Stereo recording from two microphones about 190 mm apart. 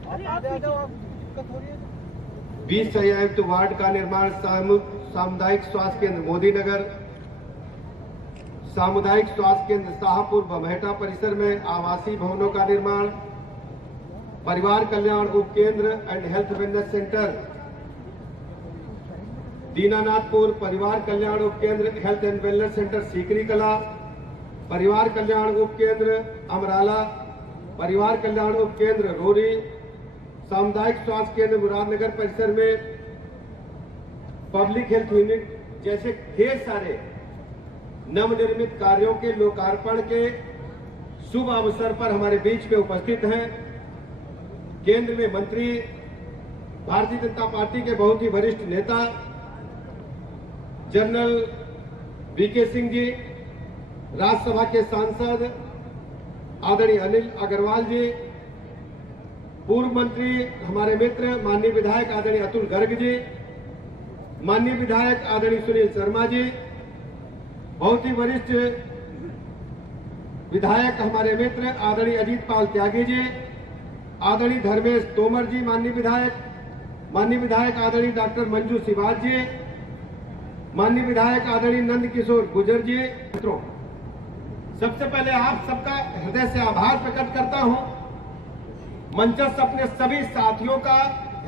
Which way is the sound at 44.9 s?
30° left (ahead or behind).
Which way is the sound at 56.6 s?
30° left (ahead or behind).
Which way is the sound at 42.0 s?
30° left (ahead or behind).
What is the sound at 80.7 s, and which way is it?
A man's voice, 25° left (ahead or behind).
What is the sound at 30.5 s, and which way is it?
A man's voice, 25° left (ahead or behind).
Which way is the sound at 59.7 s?
30° left (ahead or behind).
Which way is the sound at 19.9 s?
25° left (ahead or behind).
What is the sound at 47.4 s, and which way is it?
A man's voice, 25° left (ahead or behind).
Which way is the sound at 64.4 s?
30° left (ahead or behind).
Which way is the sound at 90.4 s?
60° left (ahead or behind).